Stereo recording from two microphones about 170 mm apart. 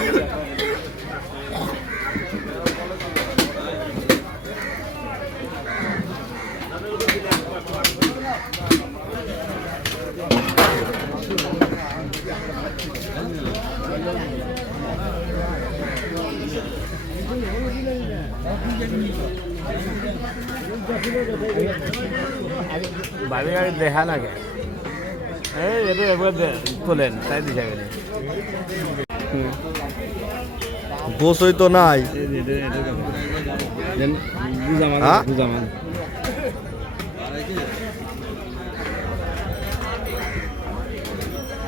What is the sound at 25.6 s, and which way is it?
Speech, 30° right (ahead or behind).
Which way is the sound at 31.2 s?
10° left (ahead or behind).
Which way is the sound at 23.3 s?
15° right (ahead or behind).